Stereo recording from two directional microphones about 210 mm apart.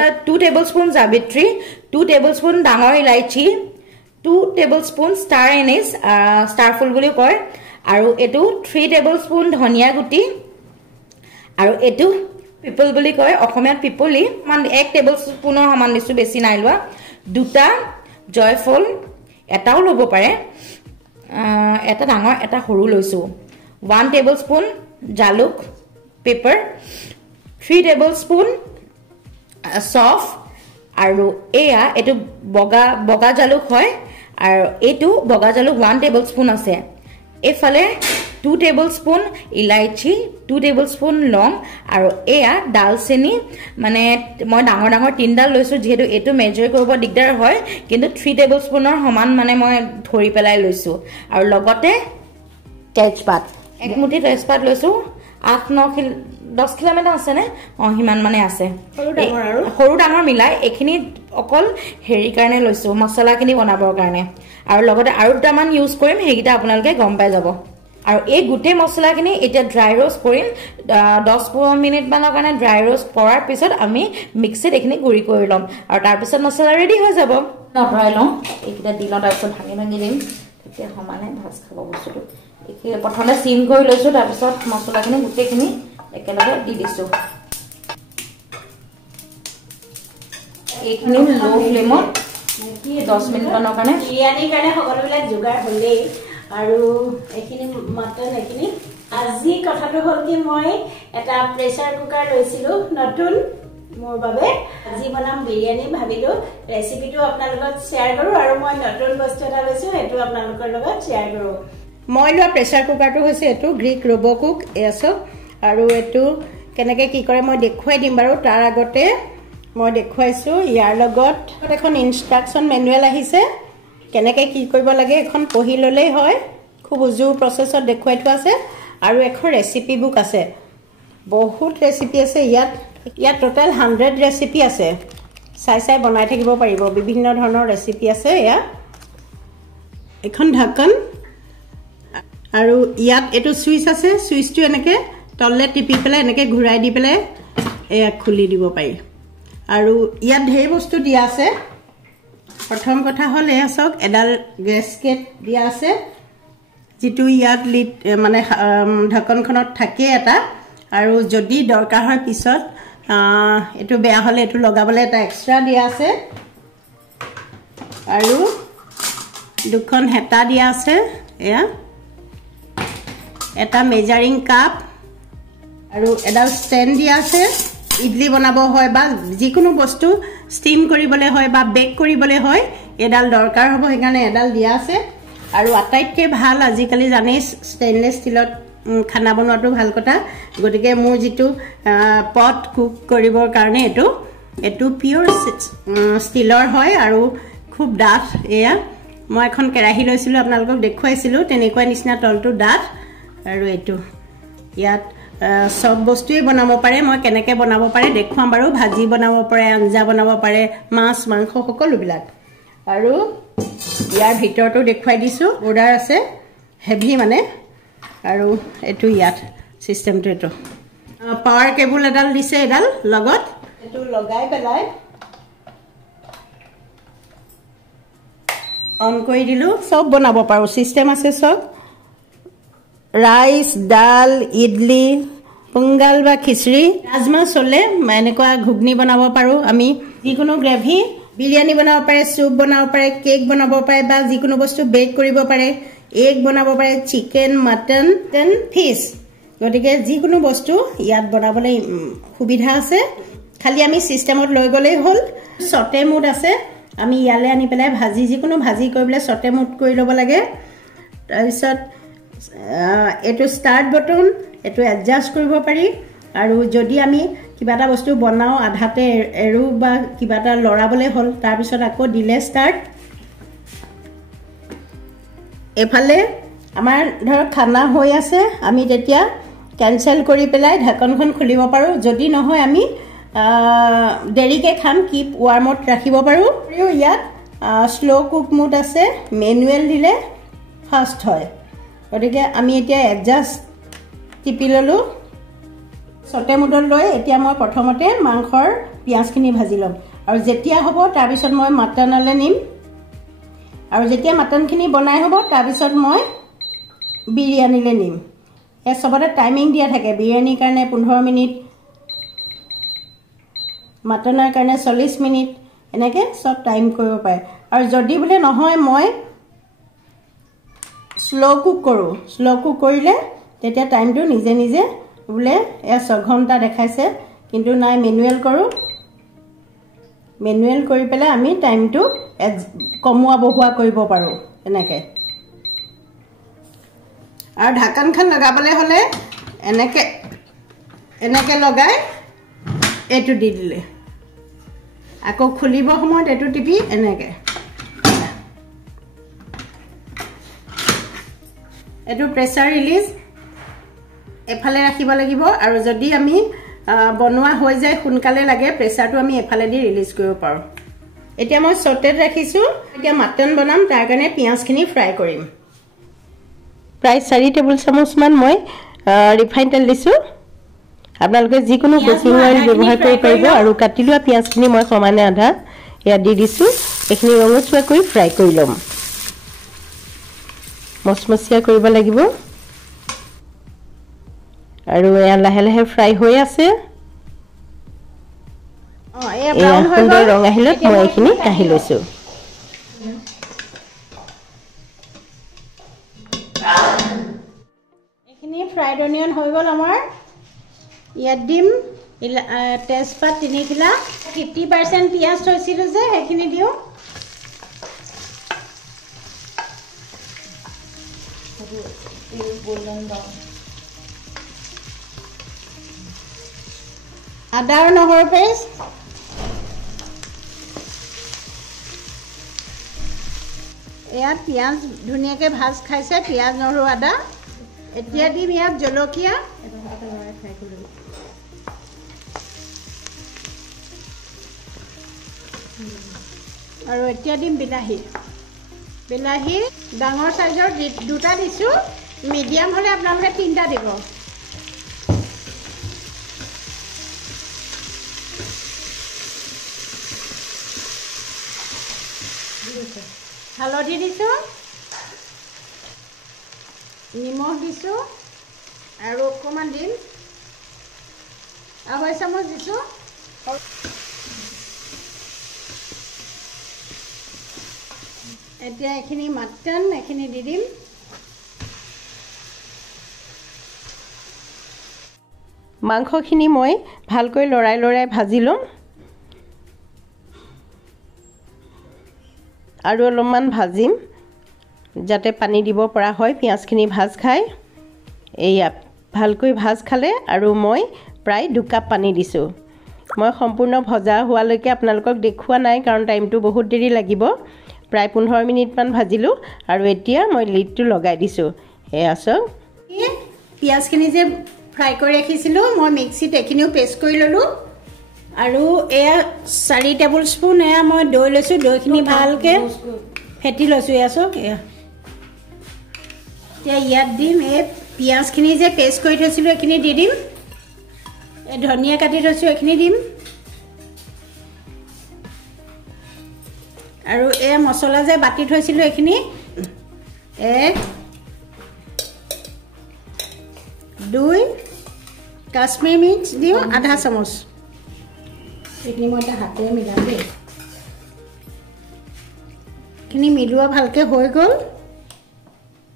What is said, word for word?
two tablespoons Zavitri, two tablespoons dangor ilaichi, two tablespoons star anise, uh, star full boli koy, aru etu three tablespoons dhania guti, aru etu people boli koy okomiat pipoli man one tablespoon or haman disu besi nai lwa, duta joyful etao lobo pare, uh, eta dangor eta horu loisu, one tablespoon jaluk pepper, three tablespoons uh, soft, aru eya etu boga boga jaluk hoy, aru etu boga jaluk one tablespoon ase, efale two tablespoons ilaichi, two tablespoons long, aru eya dalchini mane moi dangor dangor tin dal loisu jehetu etu measure koribo digdar hoy kintu three tablespoons or haman mane moi dhori pelai loisu, aru logote tejpat ek muthi tejpat loisu eight nine ten kilometer আছে নে অ হিমান মানে আছে হৰু ডাঙৰ আৰু হৰু ডাঙৰ মিলাই এখিনি অকল হেৰি কাৰণে লৈছো মছলা কিনি বনাবৰ কাৰণে আৰু লগতে আৰু দুটামান ইউজ কৰিম হেগিটা আপোনালোকে গম পাই যাব আৰু এই গুটে মছলা কিনি এটা ড্ৰাই রোস্ট কৰিম ten fifteen মিনিট মানৰ কাৰণে ড্ৰাই রোস্ট কৰাৰ পিছত আমি মিক্সিত এখিনি গুৰি কৰি লম আৰু তাৰ পিছত মছলা ৰেডি হৈ যাব নভৰাই লম এইকিটা দিনৰ তাৰ পিছত ভাঙি ভাঙি দিম তেতিয়া সমানে ভাজ খাব বস্তুটো একে প্ৰথমে সিম কৰি লৈছো তাৰ পিছত মছলা কিনি গুটে কিনি একেলগে দি দিছো এইখিনি লো ফ্লেমত ten মিনিট মানৰ কাৰণে বিৰিয়ানীৰ কাৰণে সকলোবিলাক যোগাৰ হ'লে আৰু এখিনি মটন এখিনি আজি কথাটো হ'ল কি মই এটা প্ৰেসাৰ কুকাৰ লৈছিলো নতুন মোৰ বাবে আজি বনাম বিৰিয়ানী ভাবিলো ৰেচিপিটো আপোনালোকক শেয়াৰ কৰো আৰু মই নতুন বস্তু এটা লৈছো এটো আপোনালোকৰ লগত শেয়াৰ কৰো মই লোৱা প্ৰেসাৰ কুকাৰটো হৈছে এটো গ্ৰীক ৰবকুক এছো আৰু এটো কেনেকে কি কৰে মই দেখুৱাই দিম বাৰু তাৰ আগতে মই দেখুৱাইছো ইয়াৰ লগত এখন ইনস্ট্ৰাকচন মেনুৱেল আহিছে কেনেকে কি কৰিব লাগে এখন পঢ়ি ললেই হয় খুব উজু প্ৰসেছত দেখুৱাই থোৱা আছে আৰু এখন ৰেচিপি বুক আছে বহুত ৰেচিপি আছে ইয়াত ইয়াত টোটাল one hundred ৰেচিপি আছে চাই চাই বনাই থাকিব পাৰিব বিভিন্ন ধৰণৰ ৰেচিপি আছে ইয়া এখন ঢাকন আৰু ইয়াত এটো সুইচ আছে সুইচটো এনেকে তললে টিপি পেলে এনেকে ঘুৰাই দি পেলে এয়া খুলি দিব পাৰি আৰু ইয়াত ধেৰ বস্তু দিয়া আছে প্ৰথম কথা হল এয়া সক এডাল গ্যাসকেট দিয়া আছে যেটো ইয়াত লিড মানে ঢাকনখনত থাকে এটা আৰু যদি দৰকাৰ হয় পিছত এটো বেয়া হলে এটো লগাবলে এটা এক্সট্ৰা দিয়া আছে আৰু দুখন হেতা দিয়া আছে এয়া এটা মেজাৰিং কাপ আৰু এডাল ষ্টেন্ড দিয়া আছে ইডলি বনাব হয় বা যিকোনো বস্তু স্টিম কৰিবলে হয় বা বেক কৰিবলে হয় এডাল দৰকাৰ হ'ব হেগানে এডাল দিয়া আছে আৰু আটাইতকে ভাল আজিকালি জানে স্টেইনলেস ষ্টিলত খানা বনোৱাটো ভাল কথা গটিকে মোৰ যেটো পট কুক কৰিবৰ কাৰণে এটো এটো পিওর ষ্টিলৰ হয় আৰু খুব ডাঠ এয়া মই এখন কেৰাহী লৈছিলো আপোনালোকক দেখুৱাইছিলো তেনেকুৱা নিচিনা তলটো ডাঠ আৰু এটো ইয়াত সব বস্তুই বনাব পাৰে মই কেনেকে বনাব পাৰে দেখুৱাম বাৰু ভাজি বনাব পাৰে আঞ্জা বনাব পাৰে মাছ মাংস সকলো বিলাক আৰু ইয়াৰ ভিতৰটো দেখুৱাই দিছো অৰ্ডাৰ আছে হেভি মানে আৰু এটো ইয়াত সিস্টেমটো এটো পাৱাৰ কেবল এডাল দিছে এডাল লগত এটো লগাই পেলাই অন কৰি দিলো সব বনাব পাৰো সিস্টেম আছে সব রাইস ডাল ইডলি পোঙ্গাল বা খিচড়ি রাজমা চলে এনেকুৱা ঘুগনি বনাব পাৰো আমি যিকোনো গ্ৰেভি বিৰিয়ানী বনাব পাৰে সুপ বনাব পাৰে কেক বনাব পাৰে বা যিকোনো বস্তু বেক কৰিব পাৰে এগ বনাব পাৰে চিকেন মটন দেন ফিশ গটিকে যিকোনো বস্তু ইয়াত বনাবলৈ সুবিধা আছে খালি আমি সিস্টেমত লৈ গলেই হল সটে মুড আছে আমি ইয়ালে আনি পেলাই ভাজি যিকোনো ভাজি কৰিবলে সটে মুড কৰি লব লাগে তাৰ পিছত এটো স্টার্ট বটন এটো এডজাস্ট কৰিব পাৰি আৰু যদি আমি কিবাটা বস্তু বনাও আধাতে এৰু বা কিবাটা লৰাবলে হল তাৰ পিছত আকৌ দিলে স্টার্ট এফালে আমাৰ ধৰ খানা হৈ আছে আমি তেতিয়া ক্যান্সেল কৰি পেলাই ঢাকনখন খুলিব পাৰো যদি নহয় আমি দেৰিকে খাম কিপ ওয়াৰ্মত ৰাখিব পাৰো আৰু ইয়াত স্লো কুক মোড আছে ম্যানুয়াল দিলে ফাস্ট হয় গতিকে আমি এতিয়া এডজাস্ট টিপি ললো সতে মুডল লৈ এতিয়া মই প্ৰথমতে মাংসৰ পিয়াজখিনি ভাজি লম আৰু যেতিয়া হ'ব তাৰ পিছত মই মাটনলে নিম আৰু যেতিয়া মাটনখিনি বনাই হ'ব তাৰ পিছত মই বিৰিয়ানীলে নিম এ সবতে টাইমিং দিয়া থাকে বিৰিয়ানীৰ কাৰণে পোন্ধৰ মিনিট মাটনৰ কাৰণে চল্লিশ মিনিট এনেকে সব টাইম কৰিব পাৰে আৰু যদি বলে নহয় মই স্লো কুক কৰো স্লো কুক কৰিলে তেতিয়া টাইমটো নিজে নিজে বলে এ ছয় ঘন্টা দেখাইছে কিন্তু নাই ম্যানুয়াল কৰো ম্যানুয়াল কৰি পেলাই আমি টাইমটো কমুৱা বহুৱা কৰিব পাৰো এনেকে আৰু ঢাকনখন লগাবলে হলে এনেকে এনেকে লগাই এটো দি দিলে আকৌ খুলিব সময়ত এটো টিপি এনেকে এটো প্ৰেসাৰ ৰিলিজ এফালে ৰাখিব লাগিব আৰু যদি আমি বনোৱা হৈ যায় খুনকালে লাগে প্ৰেসাৰটো আমি এফালে দি ৰিলিজ কৰিব পাৰো এতিয়া মই সটেড ৰাখিছো এতিয়া মাটন বনাম তাৰ কাৰণে পিয়াজখিনি ফ্ৰাই কৰিম প্ৰায় চাৰি টেবুল চামুচ মান মই ৰিফাইন তেল দিছো আপোনালোকে যিকোনো কুকিং অইল ব্যৱহাৰ কৰিব পাৰিব আৰু কাটিলোৱা পিয়াজখিনি মই সমানে আধা ইয়া দি দিছো এখিনি ৰঙচুৱা কৰি ফ্ৰাই কৰি লম মছমছীয়া কৰিব লাগিব আৰু এয়া লাহে লাহে ফ্ৰাই হৈ আছে অ এয়া ব্ৰাউন হৈ গ'ল ৰং আহিলত মই এখিনি কাঢ়ি লৈছো এখিনি ফ্ৰাইড অনিয়ন হৈ গ'ল আমাৰ ইয়াত দিম তেজপাত তিনি কিলা পঞ্চাছ পাৰ্চেণ্ট পিয়াজ থৈছিলো যে এখিনি দিও আদা আৰু নহৰু পেষ্ট ইয়াত পিয়াজ ধুনিয়াকে ভাজ খাইছে পিয়াজ নহৰু আদা এতিয়া দিম ইয়াত জলকীয়া আৰু এতিয়া দিম বিলাহী বিলাহী ডাঙৰ সাইজৰ দুটা দিছো মিডিয়াম হলে আপোনালোকে তিনটা দিব হালধি দিছো নিমখ দিছো আৰু অকমান দিম আঢ়ৈ চামুচ দিছো এতিয়া এখিনি মাটন এখিনি দি দিম মাংসখিনি মই ভালকৈ লৰাই লৰাই ভাজি লম আৰু অলপমান ভাজিম যাতে পানী দিব পৰা হয় পিয়াজখিনি ভাজ খাই এইয়া ভালকৈ ভাজ খালে আৰু মই প্ৰায় দুই কাপ পানী দিছো মই সম্পূৰ্ণ ভজা হোৱালৈকে আপোনালোকক দেখুৱা নাই কাৰণ টাইমটো বহুত দেৰি লাগিব প্ৰায় পোন্ধৰ মিনিট মান ভাজিলো আৰু এতিয়া মই লিডটো লগাই দিছো এয়া সব পিয়াজখিনি যে ফ্ৰাই কৰি ৰাখিছিলো মই মিক্সিত এখিনিও পেষ্ট কৰি ললো আৰু এয়া চাৰি টেবুল স্পুন এয়া মই দৈ লৈছো দৈখিনি ভালকে ফেটি লৈছো এয়া সব এয়া এতিয়া ইয়াত দিম এই পিয়াজখিনি যে পেষ্ট কৰি থৈছিলো এখিনি দি দিম এই ধনিয়া কাটি থৈছো এখিনি দিম আৰু এই মছলা যে বাটি থৈছিলো এখিনি এক দুই কাশ্মীৰ মিৰ্চ দিও আধা চামুচ এখিনি মই হাতে মিলাম দে এখিনি মিলোৱা ভালকে হৈ গ'ল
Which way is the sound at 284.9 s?
25° right (ahead or behind).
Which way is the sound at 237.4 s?
35° right (ahead or behind).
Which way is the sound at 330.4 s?
25° right (ahead or behind).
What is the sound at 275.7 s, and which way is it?
A woman's voice, 45° right (ahead or behind).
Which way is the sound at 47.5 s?
45° right (ahead or behind).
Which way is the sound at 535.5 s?
45° right (ahead or behind).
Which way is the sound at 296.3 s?
25° right (ahead or behind).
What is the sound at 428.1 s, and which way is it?
Frying, 45° right (ahead or behind).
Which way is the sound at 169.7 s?
50° right (ahead or behind).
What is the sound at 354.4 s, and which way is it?
A woman's voice, 45° right (ahead or behind).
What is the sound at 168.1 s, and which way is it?
A woman's voice, 45° right (ahead or behind).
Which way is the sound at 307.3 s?
25° right (ahead or behind).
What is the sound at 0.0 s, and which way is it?
A woman's voice, 40° right (ahead or behind).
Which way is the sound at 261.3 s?
45° right (ahead or behind).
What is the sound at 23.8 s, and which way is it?
A woman's voice, 45° right (ahead or behind).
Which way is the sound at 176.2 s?
50° right (ahead or behind).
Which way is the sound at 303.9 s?
25° right (ahead or behind).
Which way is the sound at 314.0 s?
25° right (ahead or behind).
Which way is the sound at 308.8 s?
25° right (ahead or behind).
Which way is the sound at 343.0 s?
45° right (ahead or behind).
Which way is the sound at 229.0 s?
35° right (ahead or behind).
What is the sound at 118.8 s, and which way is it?
A woman's voice, 50° right (ahead or behind).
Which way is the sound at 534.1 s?
50° right (ahead or behind).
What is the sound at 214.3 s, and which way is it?
A woman's voice, 50° right (ahead or behind).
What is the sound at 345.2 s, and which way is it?
A woman's voice, 45° right (ahead or behind).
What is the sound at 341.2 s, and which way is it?
A woman's voice, 45° right (ahead or behind).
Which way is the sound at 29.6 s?
45° right (ahead or behind).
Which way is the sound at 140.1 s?
35° right (ahead or behind).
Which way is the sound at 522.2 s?
45° right (ahead or behind).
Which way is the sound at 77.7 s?
25° right (ahead or behind).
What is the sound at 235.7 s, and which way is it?
A woman's voice, 35° right (ahead or behind).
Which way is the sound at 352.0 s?
45° right (ahead or behind).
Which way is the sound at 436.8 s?
50° right (ahead or behind).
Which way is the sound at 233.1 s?
25° right (ahead or behind).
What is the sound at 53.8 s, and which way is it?
A woman's voice, 40° right (ahead or behind).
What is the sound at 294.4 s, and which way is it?
A woman's voice, 25° right (ahead or behind).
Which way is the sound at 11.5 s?
45° right (ahead or behind).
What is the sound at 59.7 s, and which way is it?
A woman's voice, 45° right (ahead or behind).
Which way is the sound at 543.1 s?
40° right (ahead or behind).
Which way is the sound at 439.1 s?
50° right (ahead or behind).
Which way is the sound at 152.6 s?
45° right (ahead or behind).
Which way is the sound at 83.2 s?
25° right (ahead or behind).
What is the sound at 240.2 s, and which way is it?
A woman's voice, 30° right (ahead or behind).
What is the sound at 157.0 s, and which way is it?
A woman's voice, 50° right (ahead or behind).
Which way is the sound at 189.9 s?
55° right (ahead or behind).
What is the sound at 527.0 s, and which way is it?
Speech, 50° right (ahead or behind).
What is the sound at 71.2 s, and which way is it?
A woman's voice, 40° right (ahead or behind).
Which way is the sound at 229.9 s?
25° right (ahead or behind).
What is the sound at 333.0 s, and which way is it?
Speech, 25° right (ahead or behind).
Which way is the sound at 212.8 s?
35° right (ahead or behind).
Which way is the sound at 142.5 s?
40° right (ahead or behind).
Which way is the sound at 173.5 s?
50° right (ahead or behind).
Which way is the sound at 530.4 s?
50° right (ahead or behind).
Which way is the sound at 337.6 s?
45° right (ahead or behind).